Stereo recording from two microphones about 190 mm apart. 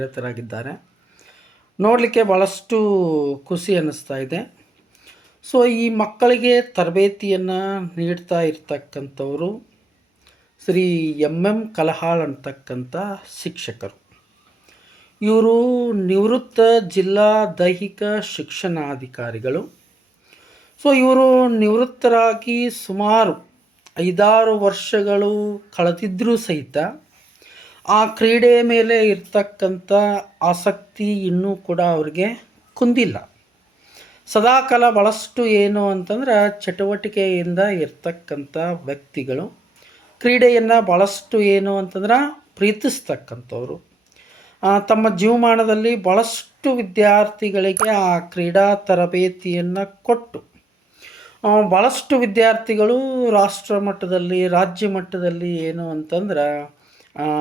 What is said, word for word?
ನಿರತರಾಗಿದ್ದಾರೆ. ನೋಡಲಿಕ್ಕೆ ಭಾಳಷ್ಟು ಖುಷಿ ಅನ್ನಿಸ್ತಾ ಇದೆ. ಸೊ ಈ ಮಕ್ಕಳಿಗೆ ತರಬೇತಿಯನ್ನು ನೀಡ್ತಾ ಇರ್ತಕ್ಕಂಥವರು ಶ್ರೀ ಎಮ್ ಎಮ್ ಕಲಹಾಳ್ ಅಂತಕ್ಕಂಥ ಶಿಕ್ಷಕರು. ಇವರು ನಿವೃತ್ತ ಜಿಲ್ಲಾ ದೈಹಿಕ ಶಿಕ್ಷಣಾಧಿಕಾರಿಗಳು. ಸೊ ಇವರು ನಿವೃತ್ತರಾಗಿ ಸುಮಾರು ಐದಾರು ವರ್ಷಗಳು ಕಳೆದಿದ್ದರೂ ಸಹಿತ ಆ ಕ್ರೀಡೆ ಮೇಲೆ ಇರ್ತಕ್ಕಂಥ ಆಸಕ್ತಿ ಇನ್ನೂ ಕೂಡ ಅವರಿಗೆ ಕುಂದಿಲ್ಲ. ಸದಾಕಾಲ ಭಾಳಷ್ಟು ಏನು ಅಂತಂದ್ರೆ ಚಟುವಟಿಕೆಯಿಂದ ಇರ್ತಕ್ಕಂಥ ವ್ಯಕ್ತಿಗಳು, ಕ್ರೀಡೆಯನ್ನು ಭಾಳಷ್ಟು ಏನು ಅಂತಂದ್ರೆ ಪ್ರೀತಿಸ್ತಕ್ಕಂಥವ್ರು. ತಮ್ಮ ಜೀವಮಾನದಲ್ಲಿ ಭಾಳಷ್ಟು ವಿದ್ಯಾರ್ಥಿಗಳಿಗೆ ಆ ಕ್ರೀಡಾ ತರಬೇತಿಯನ್ನು ಕೊಟ್ಟು ಭಾಳಷ್ಟು ವಿದ್ಯಾರ್ಥಿಗಳು ರಾಷ್ಟ್ರ ಮಟ್ಟದಲ್ಲಿ, ರಾಜ್ಯ ಮಟ್ಟದಲ್ಲಿ ಏನು ಅಂತಂದ್ರೆ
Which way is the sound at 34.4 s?
Centre (ahead or behind).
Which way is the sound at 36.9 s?
55° left (ahead or behind).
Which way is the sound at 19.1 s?
5° right (ahead or behind).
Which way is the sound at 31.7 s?
50° left (ahead or behind).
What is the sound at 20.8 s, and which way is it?
Speech, 5° left (ahead or behind).